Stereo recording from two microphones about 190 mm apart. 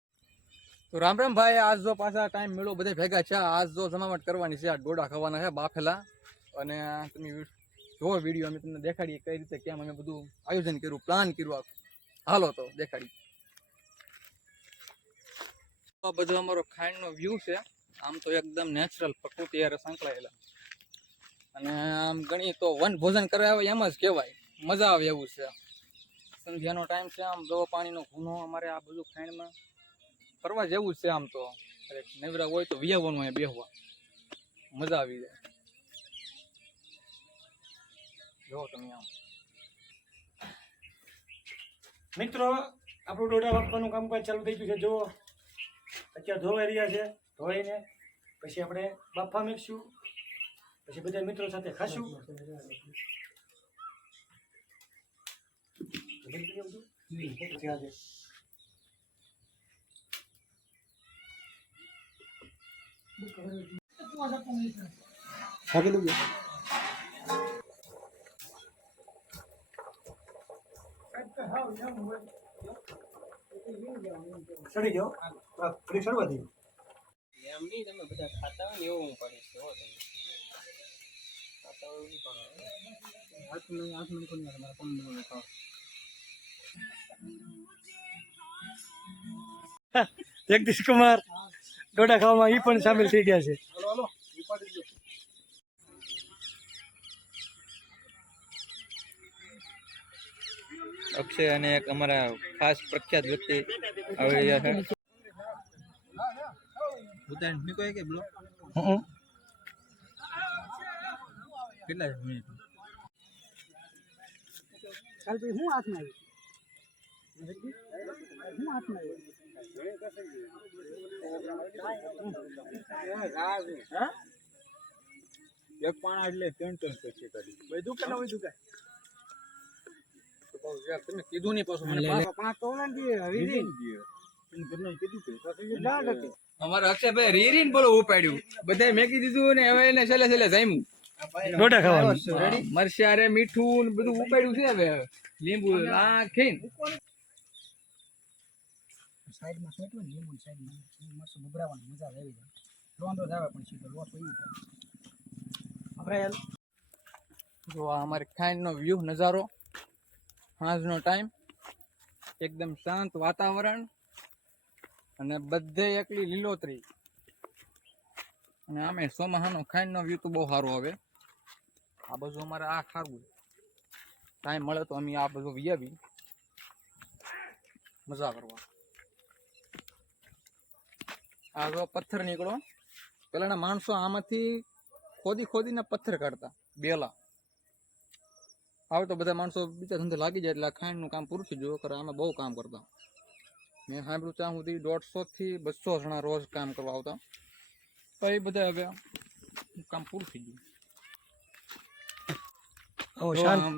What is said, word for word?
તો રામ રામ ભાઈ, આજ જો પાછા ટાઈમ મેળો બધા ભેગા છે. આજ જો જમાવટ કરવાની છે, આ ડોડા ખાવાના છે બાફેલા. અને તમે જો વિડીયો અમે તમને દેખાડીએ કઈ રીતે કેમ અમે બધું આયોજન કર્યું, પ્લાન કર્યું. હાલો તો દેખાડી. આ બધો અમારો ખાંડનો વ્યૂ છે. આમ તો એકદમ નેચરલ પ્રકૃતિ યારે સંકળાયેલા. અને આમ ગણી તો વન ભોજન કરવા આવે એમ જ કહેવાય, મજા આવે એવું છે. સંધ્યાનો ટાઈમ છે. આમ જો પાણીનો ગુનો અમારે આ બધું ખાંડમાં ફરવા જેવું છે. આમ તો નવરા હોય તો વિયાવાનું હોય, બેહવા મજા આવી જાય. જો તમે આમ મિત્રો આપણું ડોડા બાફવાનું કામકાજ ચાલુ થઈ ગયું છે. જો અત્યારે ધોવાઈ રહ્યા છે. ધોઈને પછી આપણે બાફા મૂકશું, પછી બધા મિત્રો સાથે ખાશું. ખાકી દઉં સડી ગયો ફરી સડવા દઈએ. એમ નહીં, તમે બધા ખાતા હોય ને એવું હું કરીશ. હો તમે ખાતા હોય એવું કરો. હાથ નહીં હાથ નહીં કરી મારા પંદર ખાવ. જગદીશ કુમાર ડોડા ખાવામાં એ પણ સામેલ થઈ ગયા છે. અક્ષય અને એક અમારા ખાસ પ્રખ્યાત વ્યક્તિ આવી રહ્યા છે. કેટલા મિનિટ હું હાથમાં હું હાથમાં એક પાણા એટલે ત્રણ ત્રણ પછી કરી બધું કે નવી દુકાન તમે કીધું નહીં પાછું મને પાંચ તોરણ દીએ હરીરીન દીએ કીધું કે અમારા અક્ષયભાઈ રીરીન બોલો ઉપાડ્યું. બધાય મેકી દીધું ને હવે એને છેલ્લે છેલ્લે જામ્યું ડોડા ખાવાનું. મરચા રે મીઠું ને બધું ઉપાડ્યું છે. હવે લીંબુ નાખીને સાઈડમાં સોટવું ને લીંબુ સાઈડમાં મસ્ત ઉભરાવાની મજા આવી જાય. રોંદો જ આવે પણ સીધો લોટ હોય જાય. આપણે જો આ અમારી ખાંડનો વ્યૂ નજારો, સાંજનો ટાઈમ, એકદમ શાંત વાતાવરણ અને બધે એકલી લીલોતરી. અને આમે ચોમાસાનો ખાંડનો વ્યૂ તો બહુ સારો આવે. આ બધું અમારે આ ખાવું ટાઈમ મળે તો અમે આ બધું વિયાવી મજા કરવા. આ જો પથ્થર નીકળો. પેલાના માણસો આમાંથી ખોદી ખોદીને પથ્થર કાઢતા બેલા. હવે તો બધા માણસો બીજા ધંધે લાગી જાય એટલે ખાંડનું કામ પૂરું થઈ ગયું. કરે આમાં બહુ કામ કરતા. મેં સાંભળ્યું ત્યાં સુધી દોઢસો થી બસો જણા રોજ કામ કરવા આવતા. તો એ બધા હવે કામ પૂરું થઈ ગયું.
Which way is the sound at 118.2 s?
40° left (ahead or behind).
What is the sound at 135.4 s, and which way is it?
Speech, 20° left (ahead or behind).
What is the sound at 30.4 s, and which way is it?
A man's voice, 15° right (ahead or behind).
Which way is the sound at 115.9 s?
50° right (ahead or behind).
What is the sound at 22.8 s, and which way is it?
A man's voice, 25° right (ahead or behind).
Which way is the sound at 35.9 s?
45° right (ahead or behind).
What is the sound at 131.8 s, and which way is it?
Speech, 25° right (ahead or behind).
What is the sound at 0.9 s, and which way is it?
A man's voice, 10° right (ahead or behind).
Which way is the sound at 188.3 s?
5° left (ahead or behind).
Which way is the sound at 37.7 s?
45° right (ahead or behind).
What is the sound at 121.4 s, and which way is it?
Speech, 40° left (ahead or behind).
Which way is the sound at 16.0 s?
45° right (ahead or behind).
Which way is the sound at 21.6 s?
15° right (ahead or behind).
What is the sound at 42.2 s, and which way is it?
Speech, centre (ahead or behind).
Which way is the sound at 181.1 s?
5° right (ahead or behind).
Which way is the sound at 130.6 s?
10° right (ahead or behind).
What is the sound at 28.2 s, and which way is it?
Speech, 10° right (ahead or behind).